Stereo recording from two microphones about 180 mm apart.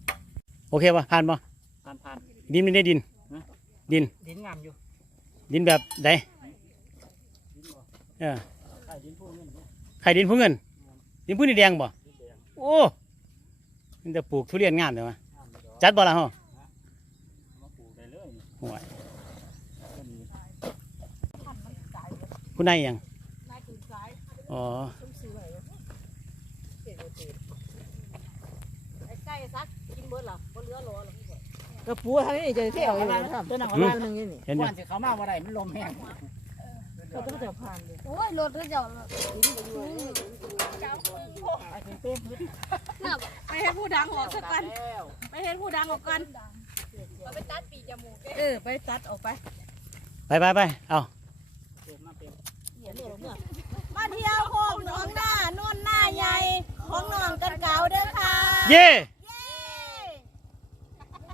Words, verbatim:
โอเคป่ะผ่านป่ะผ่านผ่านดินไม่ได้ดินดินดินงามอยู่ดินแบบไหนเออไข่ดินผู้เงินไข่ดินผู้เงินดินผู้นี่แดงบ่โอ้มันจะปลูกทุเรียนงามเลยวะจัดบ่ละฮะห่วยคุณนายยังอ๋อไก่ซักกินเบิร์ดหรอบ่เหลือหรอก็ปูทำนี่จะเที่ยวอะไรตัวหนังอะไรนึงนี่เห็นไหมเขามาว่าไรมันลมแห้งเขาต้องจะผ่านเลยโอ้ยรถก็จะไปให้ผู้ดังออกสักกันไปให้ผู้ดังออกกันไปตัดปีจมูกเออไปตัดออกไปไปไปไปเอามาเที่ยวโคกหนองหน้านวลหน้าใหญ่ของหนองกันเก่าเด้อค่ะเย่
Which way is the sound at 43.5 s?
65° left (ahead or behind).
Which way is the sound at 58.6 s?
5° left (ahead or behind).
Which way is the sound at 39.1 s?
5° right (ahead or behind).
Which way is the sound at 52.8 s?
5° left (ahead or behind).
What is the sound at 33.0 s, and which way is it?
A woman's voice, 35° left (ahead or behind).